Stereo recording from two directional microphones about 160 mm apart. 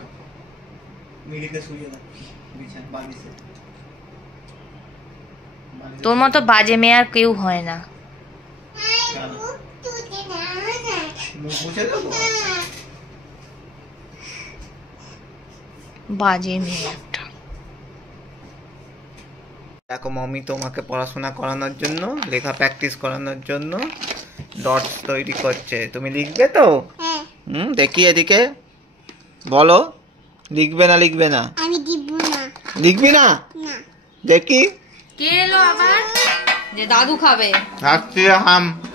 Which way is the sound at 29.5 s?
35° right (ahead or behind).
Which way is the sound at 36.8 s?
60° left (ahead or behind).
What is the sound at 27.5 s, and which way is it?
Speech, 35° right (ahead or behind).